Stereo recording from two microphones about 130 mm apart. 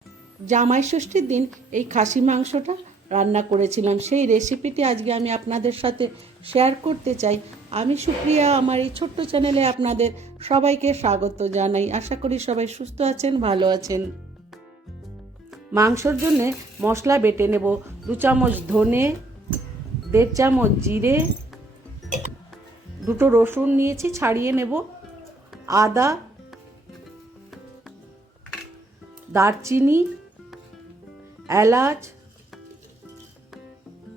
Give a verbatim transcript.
জামাই ষষ্ঠীর দিন এই খাসি মাংসটা রান্না করেছিলাম, সেই রেসিপিটি আজকে আমি আপনাদের সাথে শেয়ার করতে চাই। আমি সুপ্রিয়া, আমার এই ছোট্ট চ্যানেলে আপনাদের সবাইকে স্বাগত জানাই। আশা করি সবাই সুস্থ আছেন, ভালো আছেন। মাংসর জন্যে মশলা বেটে নেব। দু চামচ ধনে, দেড় চামচ জিরে, দুটো রসুন নিয়েছি ছাড়িয়ে নেব, আদা, দারচিনি, এলাচ,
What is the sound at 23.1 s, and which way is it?
A woman's voice, 15° right (ahead or behind).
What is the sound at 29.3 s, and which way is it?
A woman's voice, 25° right (ahead or behind).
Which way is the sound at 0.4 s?
65° right (ahead or behind).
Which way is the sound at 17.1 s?
20° right (ahead or behind).